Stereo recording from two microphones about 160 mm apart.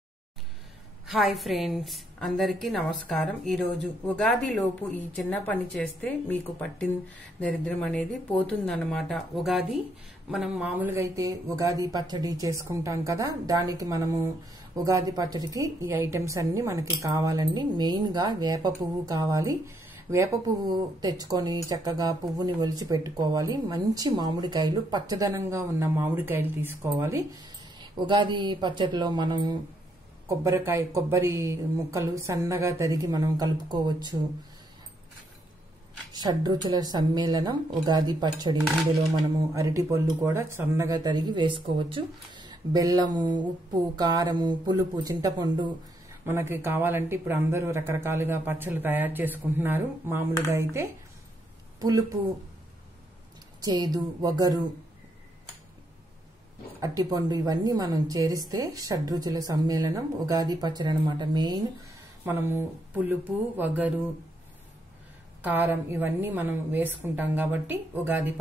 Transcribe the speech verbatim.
Hi friends, అందరికీ నమస్కారం. ఈరోజు ఉగాది లోపు ఈ చిన్న పని చేస్తే మీకు పట్టిన దరిద్రం అనేది పోతుందన్నమాట. ఉగాది మనం మామూలుగా అయితే ఉగాది పచ్చడి చేసుకుంటాం కదా, దానికి మనము ఉగాది పచ్చడికి ఈ ఐటమ్స్ అన్ని మనకి కావాలండి. మెయిన్ గా వేప పువ్వు కావాలి. వేప పువ్వు తెచ్చుకొని చక్కగా పువ్వుని ఒలిచి పెట్టుకోవాలి. మంచి మామిడికాయలు, పచ్చదనంగా ఉన్న మామిడికాయలు తీసుకోవాలి. ఉగాది పచ్చడిలో మనం కొబ్బరికాయ కొబ్బరి ముక్కలు సన్నగా తరిగి మనం కలుపుకోవచ్చు. షడ్రుచుల సమ్మేళనం ఉగాది పచ్చడి. ఇందులో మనము అరటి పళ్ళు కూడా సన్నగా తరిగి వేసుకోవచ్చు. బెల్లము, ఉప్పు, కారము, పులుపు, చింతపండు మనకి కావాలంటే ఇప్పుడు అందరూ రకరకాలుగా పచ్చళ్ళు తయారు చేసుకుంటున్నారు. మామూలుగా అయితే పులుపు, చేదు, వగరు, అట్టిపండు ఇవన్నీ మనం చేరిస్తే షడ్రుచుల సమ్మేళనం ఉగాది పచ్చడి అనమాట. మెయిన్ మనము పులుపు, వగరు, కారం ఇవన్నీ మనం వేసుకుంటాం కాబట్టి ఉగాది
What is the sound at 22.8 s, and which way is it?
Speech, 25° right (ahead or behind).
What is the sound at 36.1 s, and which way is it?
Speech, 25° right (ahead or behind).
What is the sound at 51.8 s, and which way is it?
A woman's voice, 20° right (ahead or behind).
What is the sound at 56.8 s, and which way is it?
A woman's voice, 20° right (ahead or behind).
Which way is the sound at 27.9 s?
30° right (ahead or behind).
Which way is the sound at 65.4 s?
10° right (ahead or behind).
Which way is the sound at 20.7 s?
25° right (ahead or behind).